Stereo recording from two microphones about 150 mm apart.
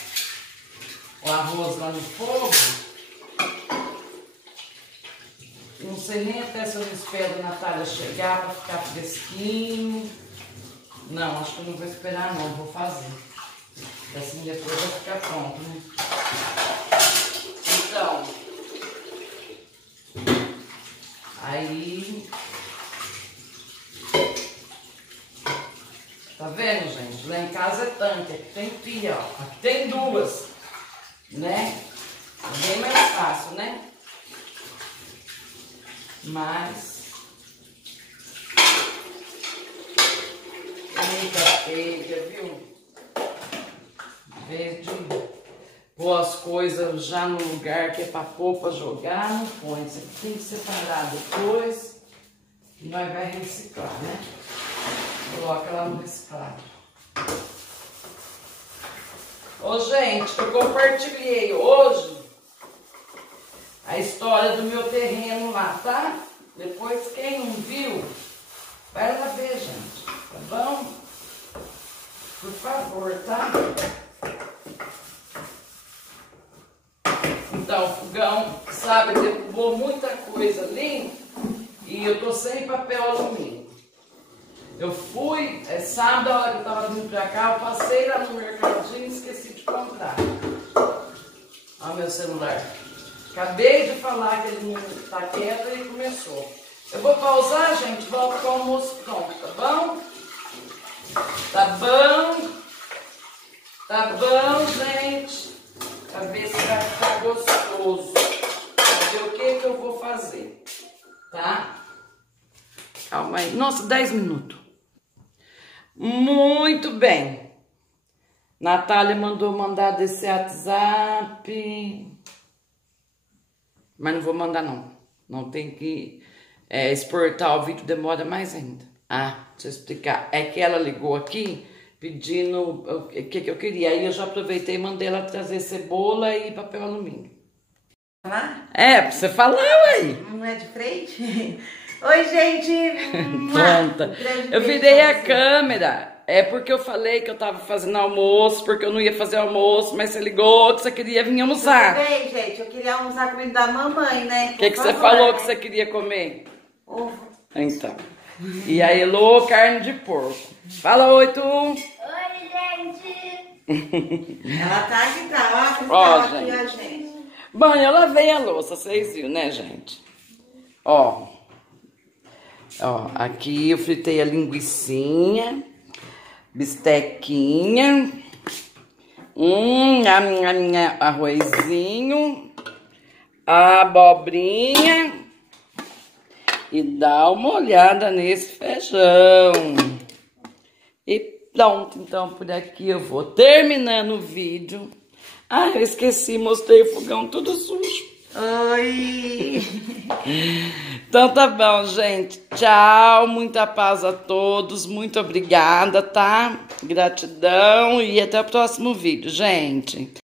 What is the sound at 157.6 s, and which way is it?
A woman's voice, 5° left (ahead or behind).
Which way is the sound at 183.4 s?
10° left (ahead or behind).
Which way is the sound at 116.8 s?
5° right (ahead or behind).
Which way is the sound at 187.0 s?
5° left (ahead or behind).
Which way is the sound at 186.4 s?
5° left (ahead or behind).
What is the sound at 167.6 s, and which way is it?
A woman's voice, 30° left (ahead or behind).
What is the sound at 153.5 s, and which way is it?
A woman's voice, 10° left (ahead or behind).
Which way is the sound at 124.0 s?
5° right (ahead or behind).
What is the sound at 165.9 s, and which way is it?
Speech, 5° left (ahead or behind).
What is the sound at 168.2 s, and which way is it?
Speech, 5° left (ahead or behind).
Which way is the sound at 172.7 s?
5° left (ahead or behind).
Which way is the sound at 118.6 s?
Centre (ahead or behind).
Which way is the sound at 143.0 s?
Centre (ahead or behind).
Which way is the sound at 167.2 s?
15° left (ahead or behind).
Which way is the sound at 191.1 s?
5° right (ahead or behind).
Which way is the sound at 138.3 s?
5° left (ahead or behind).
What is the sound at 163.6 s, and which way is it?
Speech, 10° left (ahead or behind).